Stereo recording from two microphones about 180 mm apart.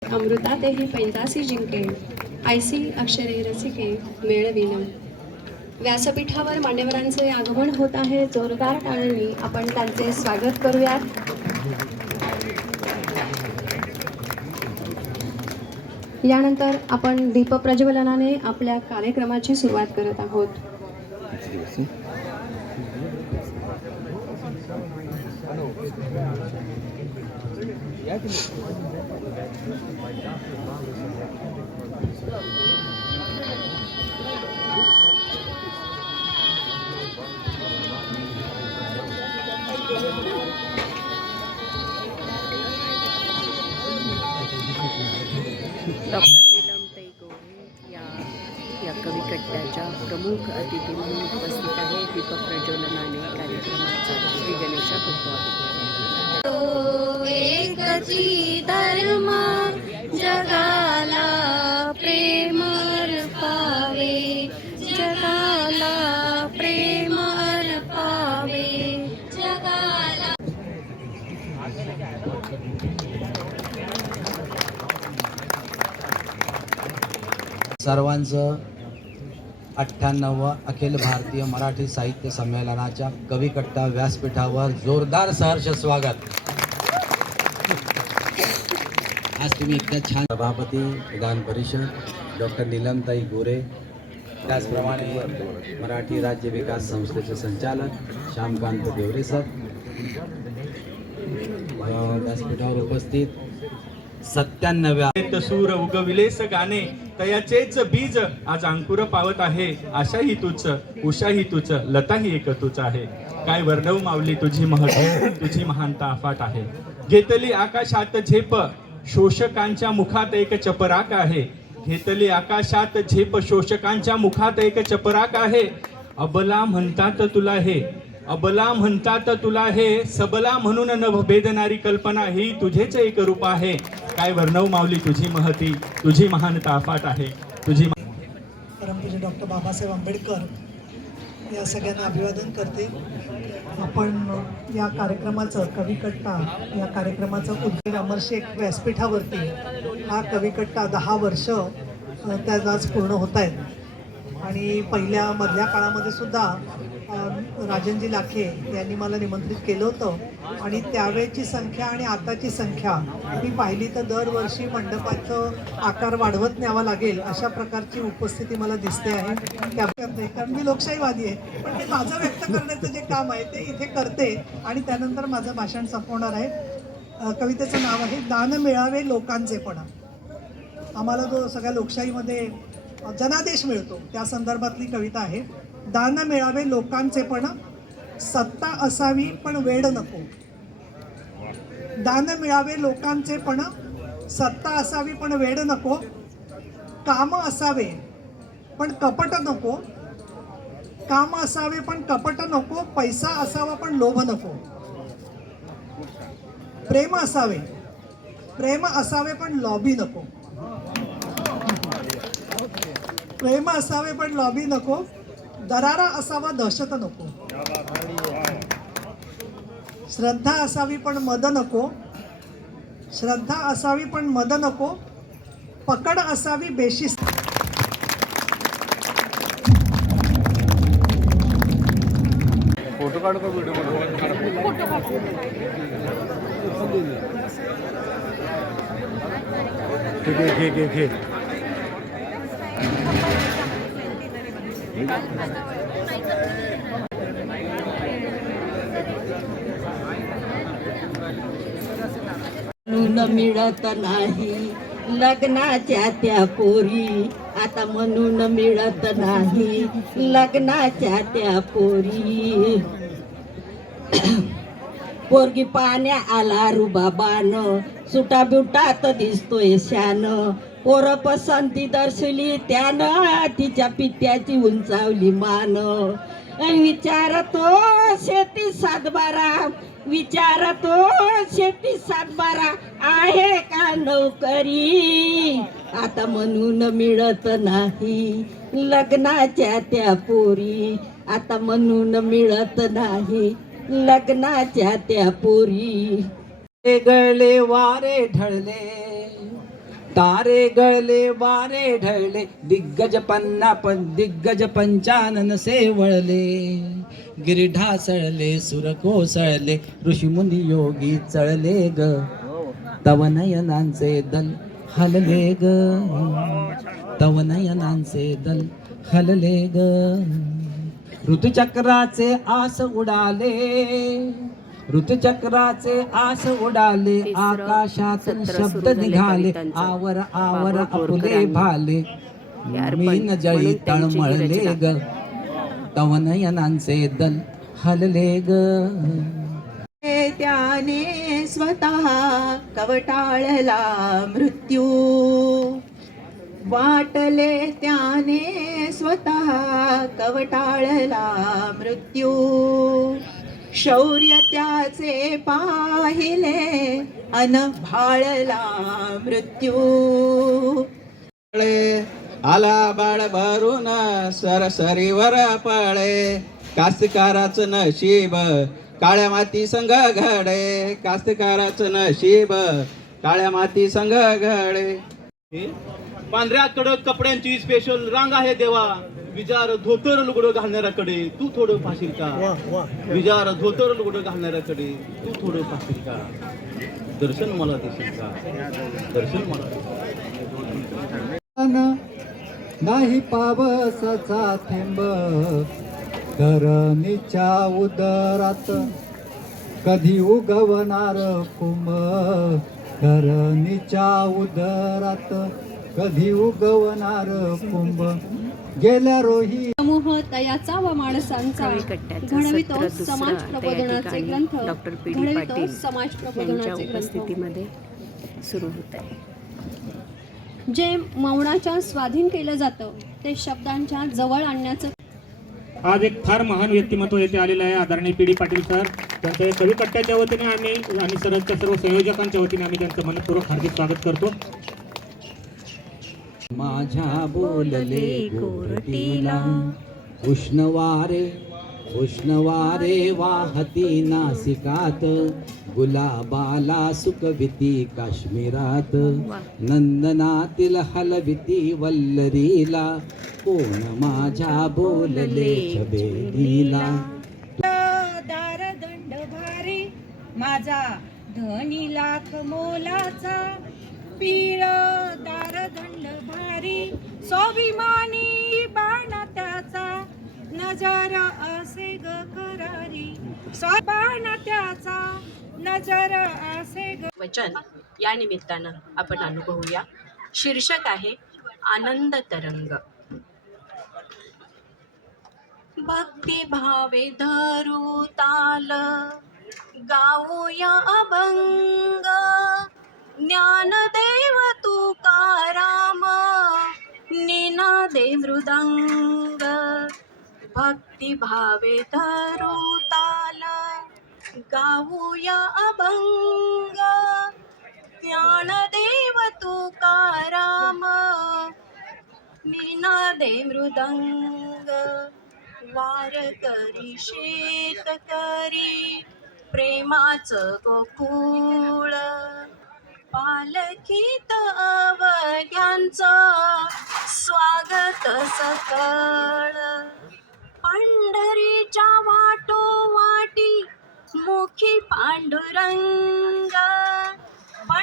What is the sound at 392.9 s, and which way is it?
Speech, 65° right (ahead or behind).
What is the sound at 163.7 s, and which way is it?
Speech, 20° right (ahead or behind).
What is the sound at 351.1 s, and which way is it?
Music, 35° right (ahead or behind).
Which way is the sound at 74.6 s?
40° left (ahead or behind).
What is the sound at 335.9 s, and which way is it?
A man's voice, 30° right (ahead or behind).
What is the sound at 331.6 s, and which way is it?
A man's voice, 25° right (ahead or behind).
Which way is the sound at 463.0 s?
60° left (ahead or behind).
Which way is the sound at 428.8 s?
40° right (ahead or behind).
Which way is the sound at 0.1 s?
75° right (ahead or behind).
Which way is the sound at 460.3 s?
50° left (ahead or behind).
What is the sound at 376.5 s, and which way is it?
A man's voice, 70° right (ahead or behind).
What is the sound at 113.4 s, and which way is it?
A man's voice, 25° right (ahead or behind).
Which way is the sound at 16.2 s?
20° right (ahead or behind).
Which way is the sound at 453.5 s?
80° left.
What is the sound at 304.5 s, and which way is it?
A man's voice, 75° right (ahead or behind).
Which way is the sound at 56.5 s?
30° right (ahead or behind).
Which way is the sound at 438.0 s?
5° right (ahead or behind).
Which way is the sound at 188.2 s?
25° right (ahead or behind).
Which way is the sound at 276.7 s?
70° right (ahead or behind).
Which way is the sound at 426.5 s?
35° left (ahead or behind).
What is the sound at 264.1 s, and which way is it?
A man's voice, 40° right (ahead or behind).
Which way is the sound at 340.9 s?
75° right (ahead or behind).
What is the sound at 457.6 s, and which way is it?
Music, 40° left (ahead or behind).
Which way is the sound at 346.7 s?
70° right (ahead or behind).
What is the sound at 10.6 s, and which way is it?
Speech, 10° right (ahead or behind).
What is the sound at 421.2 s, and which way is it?
A woman's voice, 10° left (ahead or behind).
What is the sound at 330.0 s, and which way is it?
A man's voice, 30° right (ahead or behind).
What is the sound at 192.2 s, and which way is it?
Speech, 20° right (ahead or behind).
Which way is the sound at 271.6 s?
75° right (ahead or behind).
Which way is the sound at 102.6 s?
60° left (ahead or behind).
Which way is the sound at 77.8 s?
20° right (ahead or behind).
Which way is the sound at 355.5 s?
35° right (ahead or behind).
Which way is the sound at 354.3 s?
75° right (ahead or behind).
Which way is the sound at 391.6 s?
35° right (ahead or behind).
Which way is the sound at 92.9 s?
65° right (ahead or behind).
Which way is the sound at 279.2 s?
65° right (ahead or behind).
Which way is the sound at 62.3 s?
55° right (ahead or behind).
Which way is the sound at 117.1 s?
25° right (ahead or behind).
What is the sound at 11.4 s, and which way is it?
Music, 75° left (ahead or behind).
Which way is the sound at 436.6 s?
35° left (ahead or behind).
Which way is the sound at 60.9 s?
70° right (ahead or behind).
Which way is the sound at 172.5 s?
25° right (ahead or behind).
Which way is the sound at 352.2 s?
35° right (ahead or behind).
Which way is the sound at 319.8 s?
75° left (ahead or behind).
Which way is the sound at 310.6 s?
20° right (ahead or behind).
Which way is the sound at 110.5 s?
30° right (ahead or behind).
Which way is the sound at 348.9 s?
40° right (ahead or behind).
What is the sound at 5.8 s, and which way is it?
A woman's voice, 60° right (ahead or behind).